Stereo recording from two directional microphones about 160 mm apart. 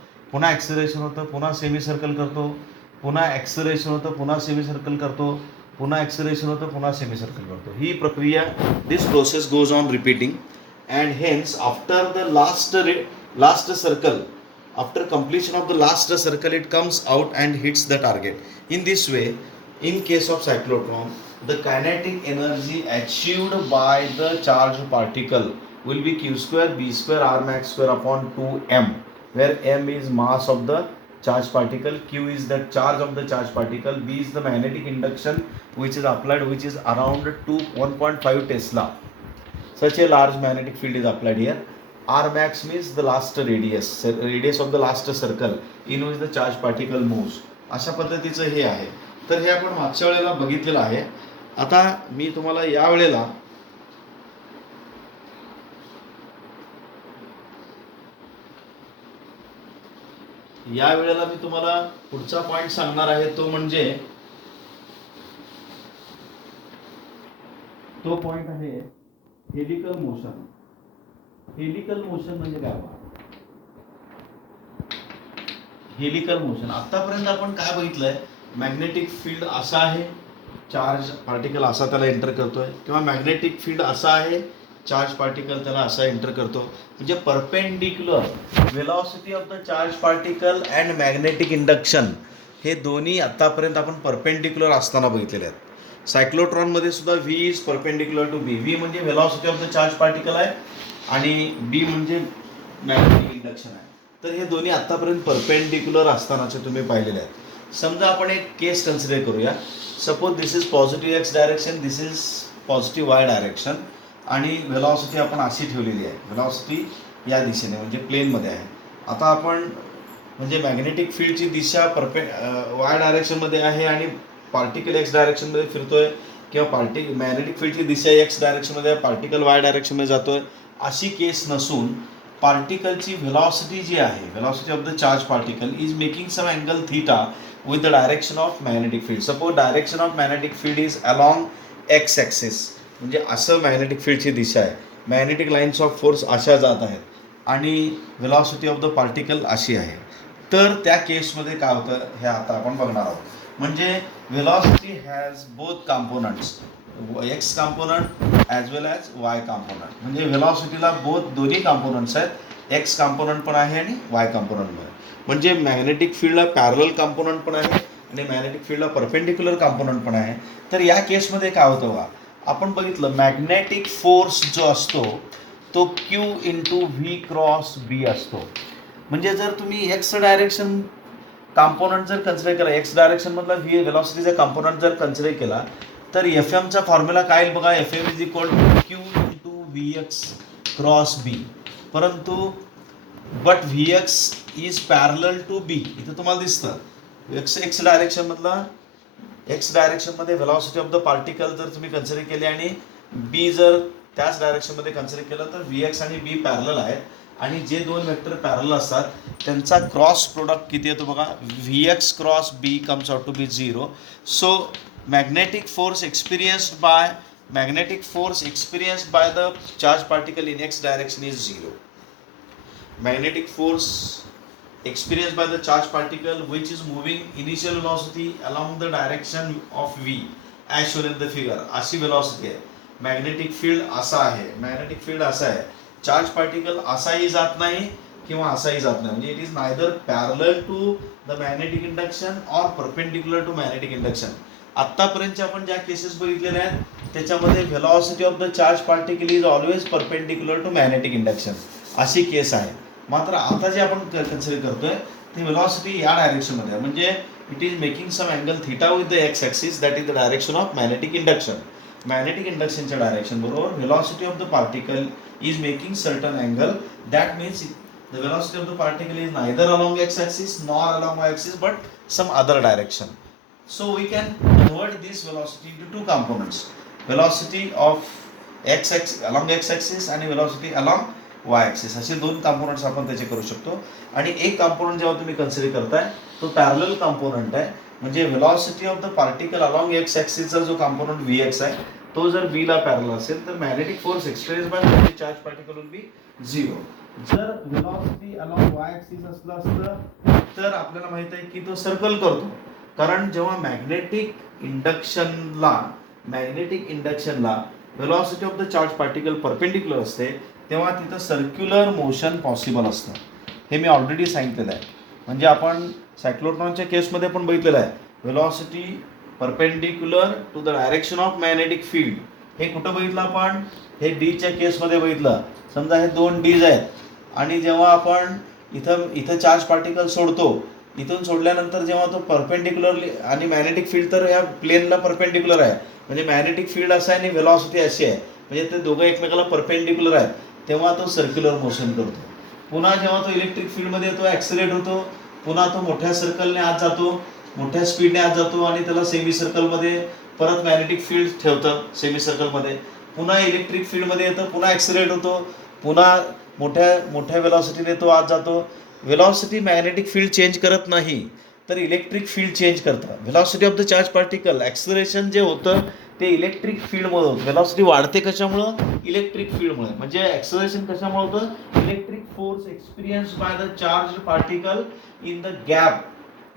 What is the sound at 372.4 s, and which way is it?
Speech, 10° left (ahead or behind).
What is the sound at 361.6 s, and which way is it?
Speech, 60° left (ahead or behind).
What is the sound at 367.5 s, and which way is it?
Speech, 30° left (ahead or behind).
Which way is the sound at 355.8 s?
45° left (ahead or behind).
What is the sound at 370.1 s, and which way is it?
Speech, 30° left (ahead or behind).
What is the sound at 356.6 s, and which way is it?
A man's voice, 55° left (ahead or behind).